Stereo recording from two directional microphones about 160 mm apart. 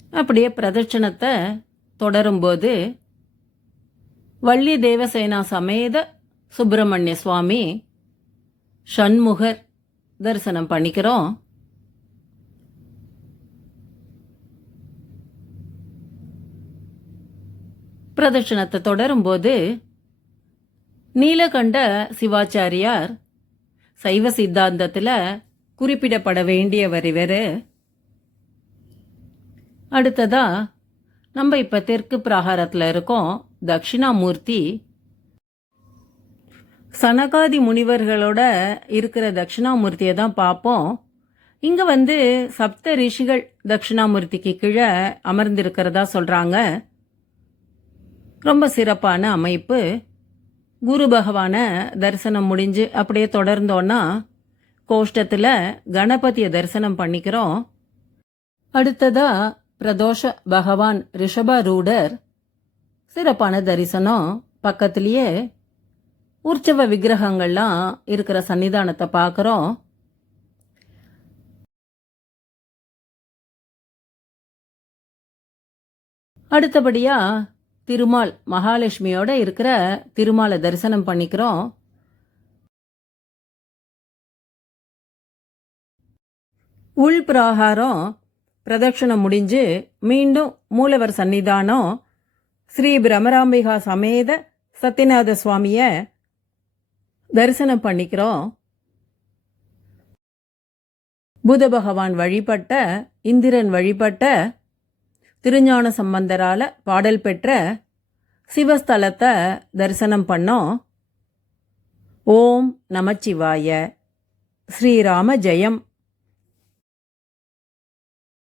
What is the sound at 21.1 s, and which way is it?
A woman's voice, 5° left (ahead or behind).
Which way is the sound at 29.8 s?
5° left (ahead or behind).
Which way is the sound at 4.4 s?
10° left (ahead or behind).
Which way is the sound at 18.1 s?
5° left (ahead or behind).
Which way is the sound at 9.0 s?
5° left (ahead or behind).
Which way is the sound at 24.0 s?
10° left (ahead or behind).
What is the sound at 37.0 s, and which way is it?
A woman's voice, 15° left (ahead or behind).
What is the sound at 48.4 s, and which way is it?
A woman's voice, 10° left (ahead or behind).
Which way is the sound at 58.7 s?
20° left (ahead or behind).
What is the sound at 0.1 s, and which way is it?
A woman's voice, 10° left (ahead or behind).